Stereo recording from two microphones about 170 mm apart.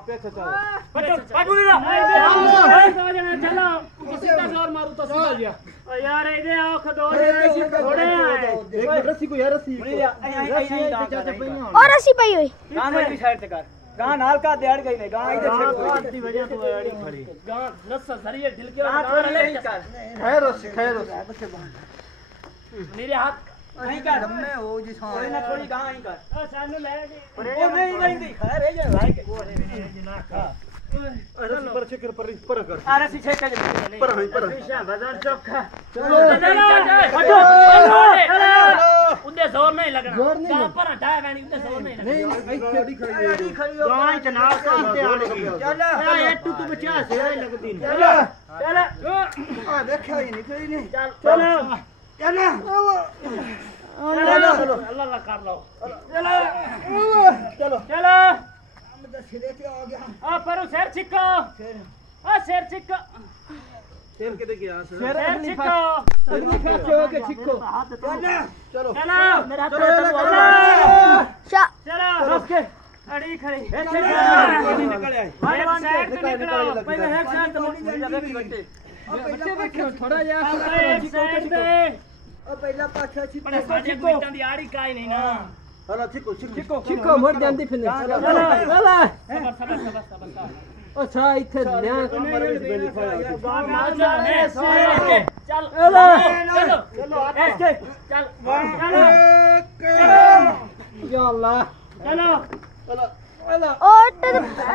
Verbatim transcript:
यार इधर आओ खदो थोड़े एक रस्सी को यार रस्सी और रस्सी पई हुई गां में भी साइड ते कर गां नाल का देड़ गई ने गां इधर छेड़ दी वजह तो आड़ी खड़ी गां नस सरिए दिल के थोड़ा ले कर खैर रस्सी खैर मेरे हाथ नहीं कर मैं हो जी थोड़ी ना थोड़ी गां ही कर ओ सानू ले ओ नहीं नहीं दी खैर है जे लाइक ओ जना खा अरे पर चक्कर पर पर कर अरे सी छे के पर है पर बाजार चौका चलो हटो उन्हें जोर नहीं लगना गां पर हटाए वाली उन्हें जोर नहीं लगना नहीं खड़ी खड़ी खड़ी खड़ी गां जनाब का ते आने चल ए टू टू पचास है लगदी चल चल आ देखा ही नहीं कोई नहीं चल चलो चलो चलो चलो अल्लाह अल्लाह कर लो चलो चलो चलो सिरे पे आ गया आ परो शेर छिको आ शेर छिको शेर के देखिए आ शेर छिको शेर छिको के छिको चलो चलो चलो मेरा हाथ चलो चलो रस के अड़ी खड़ी एक निकल आई एक साइड पे निकलो पहले एक साइड तो मुड़ी जा देखी बच्चे बच्चे बैठो थोड़ा यार एक साइड पे ओ पहला पाछा छिको पर साडे मिनटां दी आड़ी काई नहीं ना चलो छिको छिको छिको मर जांदी फिर चलो चलो सबर सबर सबर सबर ओ छा इथे न्या चल चलो चलो ऐसे चल चलो या अल्लाह चलो चलो चलो ओ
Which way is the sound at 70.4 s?
20° right (ahead or behind).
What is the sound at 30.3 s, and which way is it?
A man's voice, 60° right (ahead or behind).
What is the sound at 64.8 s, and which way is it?
A man's voice, 20° right (ahead or behind).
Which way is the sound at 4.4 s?
40° right (ahead or behind).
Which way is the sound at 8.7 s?
40° right (ahead or behind).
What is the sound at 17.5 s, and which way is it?
A man's voice, 35° right (ahead or behind).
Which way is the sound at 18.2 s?
25° right (ahead or behind).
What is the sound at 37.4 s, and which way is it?
Speech, 35° right (ahead or behind).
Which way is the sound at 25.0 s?
15° left (ahead or behind).